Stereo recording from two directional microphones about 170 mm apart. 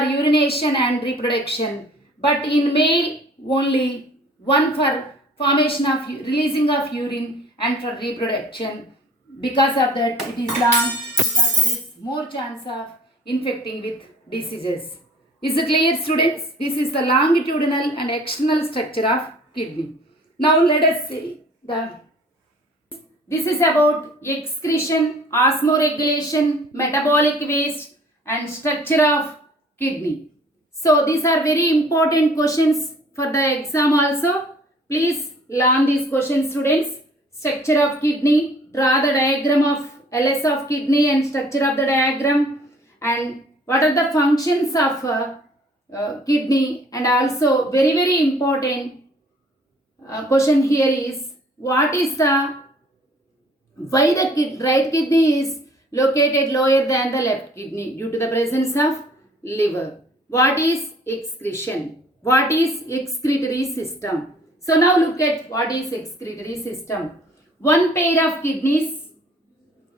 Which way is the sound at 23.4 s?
15° left (ahead or behind).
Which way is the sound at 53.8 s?
20° left (ahead or behind).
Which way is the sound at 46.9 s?
20° left (ahead or behind).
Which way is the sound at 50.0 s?
15° left (ahead or behind).